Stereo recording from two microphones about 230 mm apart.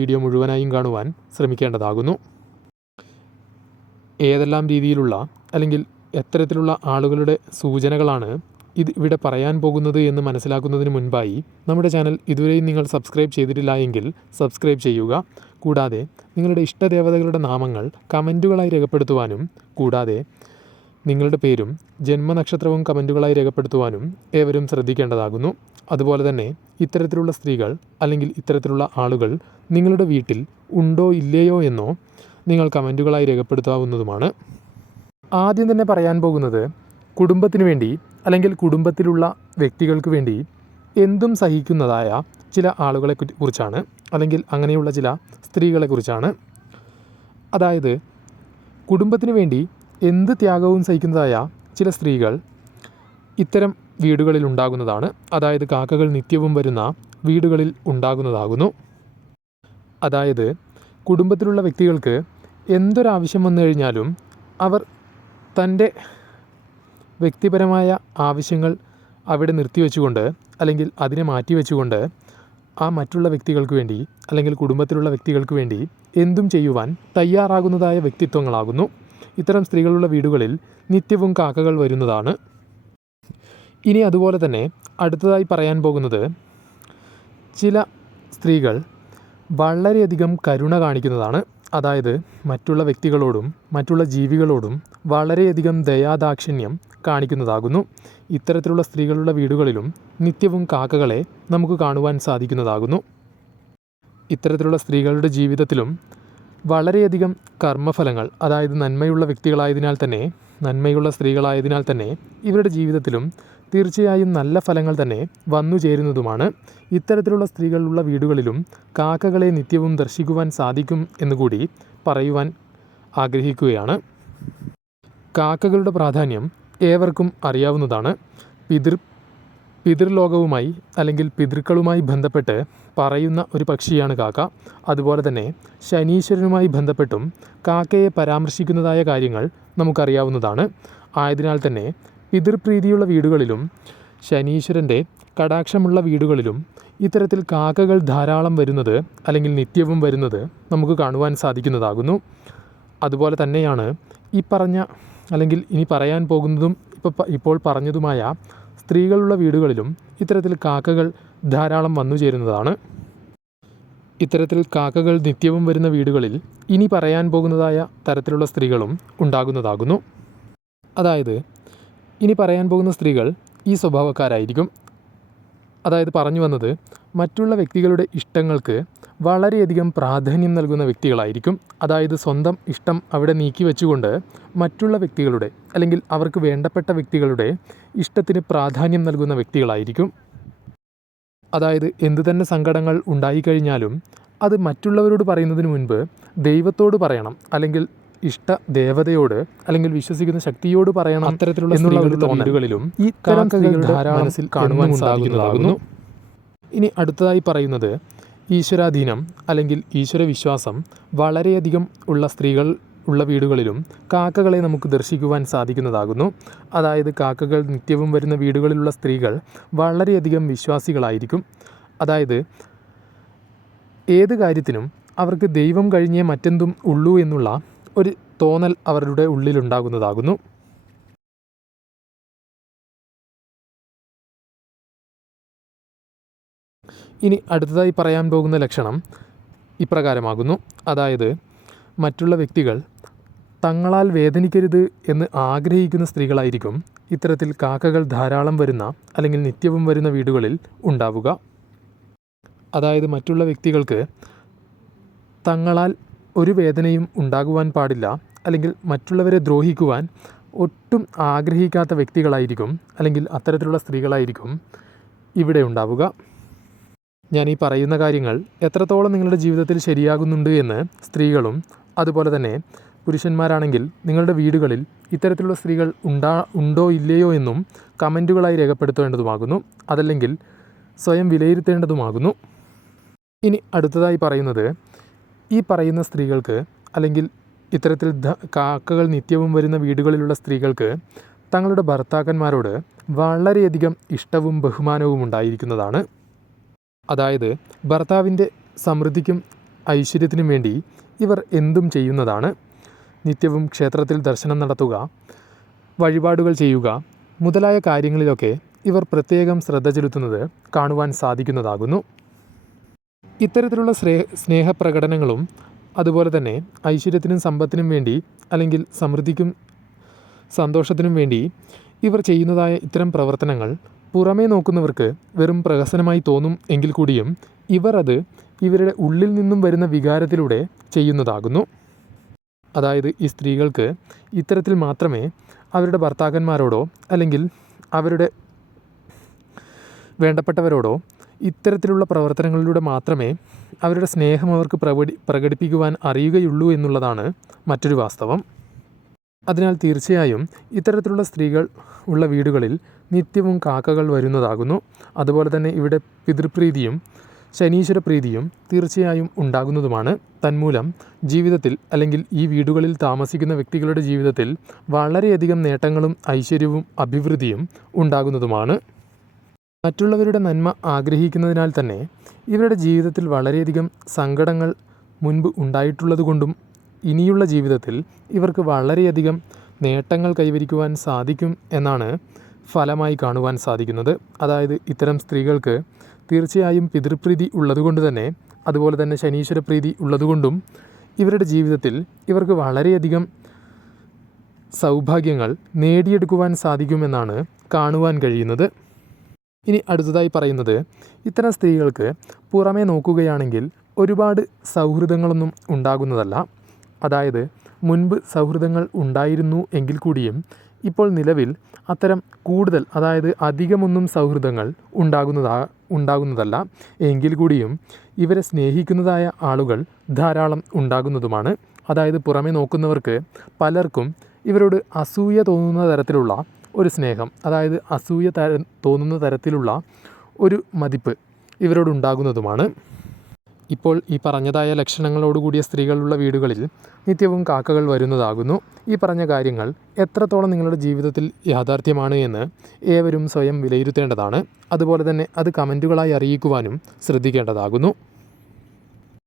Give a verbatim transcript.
Video മുഴുവനായും കാണുവാൻ ശ്രമിക്കേണ്ടതാകുന്നു. ഏതെല്ലാം രീതിയിലുള്ള അല്ലെങ്കിൽ എത്തരത്തിലുള്ള ആളുകളുടെ സൂചനകളാണ് ഇത് ഇവിടെ പറയാൻ പോകുന്നത് എന്ന് മനസ്സിലാക്കുന്നതിന് മുൻപായി നമ്മുടെ ചാനൽ ഇതുവരെയും നിങ്ങൾ സബ്സ്ക്രൈബ് ചെയ്തിട്ടില്ല എങ്കിൽ സബ്സ്ക്രൈബ് ചെയ്യുക. കൂടാതെ നിങ്ങളുടെ ഇഷ്ടദേവതകളുടെ നാമങ്ങൾ കമൻറ്റുകളായി രേഖപ്പെടുത്തുവാനും കൂടാതെ നിങ്ങളുടെ പേരും ജന്മനക്ഷത്രവും കമൻറ്റുകളായി രേഖപ്പെടുത്തുവാനും ഏവരും ശ്രദ്ധിക്കേണ്ടതാകുന്നു. അതുപോലെ തന്നെ ഇത്തരത്തിലുള്ള സ്ത്രീകൾ അല്ലെങ്കിൽ ഇത്തരത്തിലുള്ള ആളുകൾ നിങ്ങളുടെ വീട്ടിൽ ഉണ്ടോ ഇല്ലയോ എന്നോ നിങ്ങൾ കമൻറ്റുകളായി രേഖപ്പെടുത്താവുന്നതുമാണ്. ആദ്യം തന്നെ പറയാൻ പോകുന്നത് കുടുംബത്തിന് വേണ്ടി അല്ലെങ്കിൽ കുടുംബത്തിലുള്ള വ്യക്തികൾക്ക് വേണ്ടി എന്തും സഹിക്കുന്നതായ ചില ആളുകളെ കുറിച്ചാണ്, അല്ലെങ്കിൽ അങ്ങനെയുള്ള ചില സ്ത്രീകളെ കുറിച്ചാണ്. അതായത് കുടുംബത്തിന് വേണ്ടി എന്ത് ത്യാഗവും സഹിക്കുന്നതായ ചില സ്ത്രീകൾ ഇത്തരം വീടുകളിൽ ഉണ്ടാകുന്നതാണ്. അതായത് കാക്കകൾ നിത്യവും വരുന്ന വീടുകളിൽ ഉണ്ടാകുന്നതാകുന്നു. അതായത് കുടുംബത്തിലുള്ള വ്യക്തികൾക്ക് എന്തൊരാവശ്യം വന്നു കഴിഞ്ഞാലും അവർ തൻ്റെ വ്യക്തിപരമായ ആവശ്യങ്ങൾ അവിടെ നിർത്തിവെച്ചുകൊണ്ട് അല്ലെങ്കിൽ അതിനെ മാറ്റിവെച്ചുകൊണ്ട് ആ മറ്റുള്ള വ്യക്തികൾക്ക് വേണ്ടി അല്ലെങ്കിൽ കുടുംബത്തിലുള്ള വ്യക്തികൾക്ക് വേണ്ടി എന്തും ചെയ്യുവാൻ തയ്യാറാകുന്നതായ വ്യക്തിത്വങ്ങളാകുന്നു. ഇത്തരം സ്ത്രീകളുള്ള വീടുകളിൽ നിത്യവും കാക്കകൾ വരുന്നതാണ്. ഇനി അതുപോലെ തന്നെ അടുത്തതായി പറയാൻ പോകുന്നത് ചില സ്ത്രീകൾ വളരെയധികം കരുണ കാണിക്കുന്നതാണ്. അതായത് മറ്റുള്ള വ്യക്തികളോടും മറ്റുള്ള ജീവികളോടും വളരെയധികം ദയാദാക്ഷിണ്യം കാണിക്കുന്നതാകുന്നു. ഇത്തരത്തിലുള്ള സ്ത്രീകളുള്ള വീടുകളിലും നിത്യവും കാക്കകളെ നമുക്ക് കാണുവാൻ സാധിക്കുന്നതാകുന്നു. ഇത്തരത്തിലുള്ള സ്ത്രീകളുടെ ജീവിതത്തിലും വളരെയധികം കർമ്മഫലങ്ങൾ, അതായത് നന്മയുള്ള വ്യക്തികളായതിനാൽ തന്നെ നന്മയുള്ള സ്ത്രീകളായതിനാൽ തന്നെ ഇവരുടെ ജീവിതത്തിലും തീർച്ചയായും നല്ല ഫലങ്ങൾ തന്നെ വന്നു ചേരുന്നതുമാണ്. ഇത്തരത്തിലുള്ള സ്ത്രീകളുള്ള വീടുകളിലും കാക്കകളെ നിത്യവും ദർശിക്കുവാൻ സാധിക്കും എന്നുകൂടി പറയുവാൻ ആഗ്രഹിക്കുകയാണ്. കാക്കകളുടെ പ്രാധാന്യം ഏവർക്കും അറിയാവുന്നതാണ്. പിതൃ പിതൃലോകവുമായി അല്ലെങ്കിൽ പിതൃക്കളുമായി ബന്ധപ്പെട്ട് പറയുന്ന ഒരു പക്ഷിയാണ് കാക്ക. അതുപോലെ തന്നെ ശനീശ്വരനുമായി ബന്ധപ്പെട്ടും കാക്കയെ പരാമർശിക്കുന്നതായ കാര്യങ്ങൾ നമുക്കറിയാവുന്നതാണ്. ആയതിനാൽ തന്നെ പിതൃപ്രീതിയുള്ള വീടുകളിലും ശനീശ്വരൻ്റെ കടാക്ഷമുള്ള വീടുകളിലും ഇത്തരത്തിൽ കാക്കകൾ ധാരാളം വരുന്നത് അല്ലെങ്കിൽ നിത്യവും വരുന്നത് നമുക്ക് കാണുവാൻ സാധിക്കുന്നതാകുന്നു. അതുപോലെ തന്നെയാണ് ഈ പറഞ്ഞ അല്ലെങ്കിൽ ഇനി പറയാൻ പോകുന്നതും ഇപ്പോൾ ഇപ്പോൾ പറഞ്ഞതുമായ സ്ത്രീകളുള്ള വീടുകളിലും ഇത്തരത്തിൽ കാക്കകൾ ധാരാളം വന്നു ചേരുന്നതാണ്. ഇത്തരത്തിൽ കാക്കകൾ നിത്യവും വരുന്ന വീടുകളിൽ ഇനി പറയാൻ പോകുന്നതായ തരത്തിലുള്ള സ്ത്രീകളും ഉണ്ടാകുന്നതാകുന്നു. അതായത് ഇനി പറയാൻ പോകുന്ന സ്ത്രീകൾ ഈ സ്വഭാവക്കാരായിരിക്കും. അതായത് പറഞ്ഞു വന്നത് മറ്റുള്ള വ്യക്തികളുടെ ഇഷ്ടങ്ങൾക്ക് വളരെയധികം പ്രാധാന്യം നൽകുന്ന വ്യക്തികളായിരിക്കും. അതായത് സ്വന്തം ഇഷ്ടം അവിടെ നീക്കി വെച്ചുകൊണ്ട് മറ്റുള്ള വ്യക്തികളുടെ അല്ലെങ്കിൽ അവർക്ക് വേണ്ടപ്പെട്ട വ്യക്തികളുടെ ഇഷ്ടത്തിന് പ്രാധാന്യം നൽകുന്ന വ്യക്തികളായിരിക്കും. അതായത് എന്തു തന്നെ സങ്കടങ്ങൾ ഉണ്ടായിക്കഴിഞ്ഞാലും അത് മറ്റുള്ളവരോട് പറയുന്നതിന് മുൻപ് ദൈവത്തോട് പറയണം, അല്ലെങ്കിൽ ഇഷ്ട ദേവതയോട് അല്ലെങ്കിൽ വിശ്വസിക്കുന്ന ശക്തിയോട് പറയണം. അത്തരത്തിലുള്ള എന്നുള്ള തോന്നലുകളിലും ഈ കാക്കകൾ ധാരാളം മനസ്സിൽ കാണുവാൻ സാധിക്കുന്നതാകുന്നു. ഇനി അടുത്തതായി പറയുന്നത് ഈശ്വരാധീനം അല്ലെങ്കിൽ ഈശ്വര വിശ്വാസം വളരെയധികം ഉള്ള സ്ത്രീകൾ ഉള്ള വീടുകളിലും കാക്കകളെ നമുക്ക് ദർശിക്കുവാൻ സാധിക്കുന്നതാകുന്നു. അതായത് കാക്കകൾ നിത്യവും വരുന്ന വീടുകളിലുള്ള സ്ത്രീകൾ വളരെയധികം വിശ്വാസികളായിരിക്കും. അതായത് ഏത് കാര്യത്തിനും അവർക്ക് ദൈവം കഴിഞ്ഞേ മറ്റെന്തും ഉള്ളൂ എന്നുള്ള ഒരു തോന്നൽ അവരുടെ ഉള്ളിലുണ്ടാകുന്നതാകുന്നു. ഇനി അടുത്തതായി പറയാൻ പോകുന്ന ലക്ഷണം ഇപ്രകാരമാകുന്നു. അതായത് മറ്റുള്ള വ്യക്തികൾ തങ്ങളാൽ വേദനിക്കരുത് എന്ന് ആഗ്രഹിക്കുന്ന സ്ത്രീകളായിരിക്കും ഇത്തരത്തിൽ കാക്കകൾ ധാരാളം വരുന്ന അല്ലെങ്കിൽ നിത്യവും വരുന്ന വീടുകളിൽ ഉണ്ടാവുക. അതായത് മറ്റുള്ള വ്യക്തികൾക്ക് തങ്ങളാൽ ഒരു വേദനയും ഉണ്ടാകുവാൻ പാടില്ല, അല്ലെങ്കിൽ മറ്റുള്ളവരെ ദ്രോഹിക്കുവാൻ ഒട്ടും ആഗ്രഹിക്കാത്ത വ്യക്തികളായിരിക്കും അല്ലെങ്കിൽ അത്തരത്തിലുള്ള സ്ത്രീകളായിരിക്കും ഇവിടെ ഉണ്ടാവുക. ഞാൻ ഈ പറയുന്ന കാര്യങ്ങൾ എത്രത്തോളം നിങ്ങളുടെ ജീവിതത്തിൽ ശരിയാകുന്നുണ്ട് എന്ന് സ്ത്രീകളും അതുപോലെ തന്നെ പുരുഷന്മാരാണെങ്കിൽ നിങ്ങളുടെ വീടുകളിൽ ഇത്തരത്തിലുള്ള സ്ത്രീകൾ ഉണ്ടാ ഉണ്ടോ ഇല്ലയോ എന്നും കമൻറ്റുകളായി രേഖപ്പെടുത്തേണ്ടതുമാകുന്നു. അതല്ലെങ്കിൽ സ്വയം വിലയിരുത്തേണ്ടതുമാകുന്നു. ഇനി അടുത്തതായി പറയുന്നത്, ഈ പറയുന്ന സ്ത്രീകൾക്ക് അല്ലെങ്കിൽ ഇത്തരത്തിൽ കാക്കകൾ നിത്യവും വരുന്ന വീടുകളിലുള്ള സ്ത്രീകൾക്ക് തങ്ങളുടെ ഭർത്താക്കന്മാരോട് വളരെയധികം ഇഷ്ടവും ബഹുമാനവും ഉണ്ടായിരിക്കുന്നതാണ്. അതായത് ഭർത്താവിൻ്റെ സമൃദ്ധിക്കും ഐശ്വര്യത്തിനും വേണ്ടി ഇവർ എന്തും ചെയ്യുന്നതാണ്. നിത്യവും ക്ഷേത്രത്തിൽ ദർശനം നടത്തുക, വഴിപാടുകൾ ചെയ്യുക മുതലായ കാര്യങ്ങളിലൊക്കെ ഇവർ പ്രത്യേകം ശ്രദ്ധ ചെലുത്തുന്നത് കാണുവാൻ സാധിക്കുന്നതാകുന്നു. ഇത്തരത്തിലുള്ള സ്നേ സ്നേഹപ്രകടനങ്ങളും അതുപോലെ തന്നെ ഐശ്വര്യത്തിനും സമ്പത്തിനും വേണ്ടി അല്ലെങ്കിൽ സമൃദ്ധിക്കും സന്തോഷത്തിനും വേണ്ടി ഇവർ ചെയ്യുന്നതായ ഇത്തരം പ്രവർത്തനങ്ങൾ പുറമേ നോക്കുന്നവർക്ക് വെറും പ്രഹസനമായി തോന്നും എങ്കിൽ കൂടിയും ഇവർ അത് ഇവരുടെ ഉള്ളിൽ നിന്നും വരുന്ന വികാരത്തിലൂടെ ചെയ്യുന്നതാകുന്നു. അതായത് ഈ സ്ത്രീകൾക്ക് ഇത്തരത്തിൽ മാത്രമേ അവരുടെ ഭർത്താക്കന്മാരോടോ അല്ലെങ്കിൽ അവരുടെ വേണ്ടപ്പെട്ടവരോടോ ഇത്തരത്തിലുള്ള പ്രവർത്തനങ്ങളിലൂടെ മാത്രമേ അവരുടെ സ്നേഹം അവർക്ക് പ്രകടി പ്രകടിപ്പിക്കുവാൻ അറിയുകയുള്ളൂ എന്നുള്ളതാണ് മറ്റൊരു വാസ്തവം. അതിനാൽ തീർച്ചയായും ഇത്തരത്തിലുള്ള സ്ത്രീകൾ ഉള്ള വീടുകളിൽ നിത്യവും കാക്കകൾ വരുന്നതാകുന്നു. അതുപോലെ തന്നെ ഇവിടെ പിതൃപ്രീതിയും ശനീശ്വര പ്രീതിയും തീർച്ചയായും ഉണ്ടാകുന്നതുമാണ്. തന്മൂലം ജീവിതത്തിൽ അല്ലെങ്കിൽ ഈ വീടുകളിൽ താമസിക്കുന്ന വ്യക്തികളുടെ ജീവിതത്തിൽ വളരെയധികം നേട്ടങ്ങളും ഐശ്വര്യവും അഭിവൃദ്ധിയും ഉണ്ടാകുന്നതുമാണ്. മറ്റുള്ളവരുടെ നന്മ ആഗ്രഹിക്കുന്നതിനാൽ തന്നെ ഇവരുടെ ജീവിതത്തിൽ വളരെയധികം സങ്കടങ്ങൾ മുൻപ് ഉണ്ടായിട്ടുള്ളത് കൊണ്ടും ഇനിയുള്ള ജീവിതത്തിൽ ഇവർക്ക് വളരെയധികം നേട്ടങ്ങൾ കൈവരിക്കുവാൻ സാധിക്കും എന്നാണ് ഫലമായി കാണുവാൻ സാധിക്കുന്നത്. അതായത് ഇത്തരം സ്ത്രീകൾക്ക് തീർച്ചയായും പിതൃപ്രീതി ഉള്ളതുകൊണ്ട് തന്നെ അതുപോലെ തന്നെ ശനീശ്വര പ്രീതി ഉള്ളതുകൊണ്ടും ഇവരുടെ ജീവിതത്തിൽ ഇവർക്ക് വളരെയധികം സൗഭാഗ്യങ്ങൾ നേടിയെടുക്കുവാൻ സാധിക്കുമെന്നാണ് കാണുവാൻ കഴിയുന്നത്. ഇനി അടുത്തതായി പറയുന്നത്, ഇത്തരം സ്ത്രീകൾക്ക് പുറമേ നോക്കുകയാണെങ്കിൽ ഒരുപാട് സൗഹൃദങ്ങളൊന്നും ഉണ്ടാകുന്നതല്ല. അതായത് മുൻപ് സൗഹൃദങ്ങൾ ഉണ്ടായിരുന്നു എങ്കിൽ കൂടിയും ഇപ്പോൾ നിലവിൽ അത്തരം കൂടുതൽ അതായത് അധികമൊന്നും സൗഹൃദങ്ങൾ ഉണ്ടാകുന്നതാ ഉണ്ടാകുന്നതല്ല എങ്കിൽ കൂടിയും ഇവരെ സ്നേഹിക്കുന്നതായ ആളുകൾ ധാരാളം ഉണ്ടാകുന്നതുമാണ്. അതായത് പുറമേ നോക്കുന്നവർക്ക് പലർക്കും ഇവരോട് അസൂയ തോന്നുന്ന തരത്തിലുള്ള ഒരു സ്നേഹം, അതായത് അസൂയ തര തോന്നുന്ന തരത്തിലുള്ള ഒരു മതിപ്പ് ഇവരോടുണ്ടാകുന്നതുമാണ്. ഇപ്പോൾ ഈ പറഞ്ഞതായ ലക്ഷണങ്ങളോടുകൂടിയ സ്ത്രീകളുള്ള വീടുകളിൽ നിത്യവും കാക്കകൾ വരുന്നതാകുന്നു. ഈ പറഞ്ഞ കാര്യങ്ങൾ എത്രത്തോളം നിങ്ങളുടെ ജീവിതത്തിൽ യാഥാർത്ഥ്യമാണ് എന്ന് ഏവരും സ്വയം വിലയിരുത്തേണ്ടതാണ്. അതുപോലെ തന്നെ അത് കമൻറ്റുകളായി അറിയിക്കുവാനും ശ്രദ്ധിക്കേണ്ടതാകുന്നു.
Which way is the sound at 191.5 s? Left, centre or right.
Right.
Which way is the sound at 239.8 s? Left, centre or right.
Centre.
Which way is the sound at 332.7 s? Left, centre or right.
Centre.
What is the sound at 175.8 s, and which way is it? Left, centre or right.
A man's voice, centre.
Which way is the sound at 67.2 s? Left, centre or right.
Centre.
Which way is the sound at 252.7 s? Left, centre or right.
Right.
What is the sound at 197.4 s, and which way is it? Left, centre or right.
Speech, centre.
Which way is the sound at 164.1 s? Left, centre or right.
Right.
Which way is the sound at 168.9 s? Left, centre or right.
Centre.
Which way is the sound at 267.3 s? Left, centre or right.
Right.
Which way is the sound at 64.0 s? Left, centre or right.
Centre.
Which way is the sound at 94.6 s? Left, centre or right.
Centre.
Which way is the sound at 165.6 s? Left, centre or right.
Centre.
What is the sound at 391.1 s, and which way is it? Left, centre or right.
Speech, centre.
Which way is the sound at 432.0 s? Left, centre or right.
Centre.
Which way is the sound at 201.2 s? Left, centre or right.
Right.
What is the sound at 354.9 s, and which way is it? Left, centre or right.
Speech, centre.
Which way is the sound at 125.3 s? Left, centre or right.
Right.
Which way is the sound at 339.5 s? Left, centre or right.
Centre.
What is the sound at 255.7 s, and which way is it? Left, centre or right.
Speech, centre.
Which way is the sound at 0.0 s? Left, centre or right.
Centre.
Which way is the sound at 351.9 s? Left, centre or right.
Centre.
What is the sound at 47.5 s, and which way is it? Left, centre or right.
Speech, right.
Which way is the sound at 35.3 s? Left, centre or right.
Right.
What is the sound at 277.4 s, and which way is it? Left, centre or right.
Speech, centre.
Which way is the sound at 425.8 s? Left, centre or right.
Centre.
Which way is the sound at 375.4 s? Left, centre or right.
Centre.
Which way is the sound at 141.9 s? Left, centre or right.
Centre.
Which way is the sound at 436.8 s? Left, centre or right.
Centre.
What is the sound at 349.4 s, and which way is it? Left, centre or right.
Speech, centre.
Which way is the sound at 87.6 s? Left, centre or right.
Centre.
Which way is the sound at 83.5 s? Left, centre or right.
Right.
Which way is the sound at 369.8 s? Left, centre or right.
Centre.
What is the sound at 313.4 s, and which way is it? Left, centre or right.
Speech, centre.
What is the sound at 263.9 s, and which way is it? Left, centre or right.
Speech, centre.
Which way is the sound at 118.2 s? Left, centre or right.
Centre.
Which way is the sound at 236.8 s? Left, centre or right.
Centre.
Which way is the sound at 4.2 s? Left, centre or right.
Right.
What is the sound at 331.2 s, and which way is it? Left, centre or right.
Speech, centre.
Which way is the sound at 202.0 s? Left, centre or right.
Centre.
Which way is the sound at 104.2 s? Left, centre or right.
Right.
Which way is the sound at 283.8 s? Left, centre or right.
Centre.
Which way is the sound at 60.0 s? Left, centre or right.
Centre.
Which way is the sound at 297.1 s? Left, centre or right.
Right.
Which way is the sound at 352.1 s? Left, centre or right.
Centre.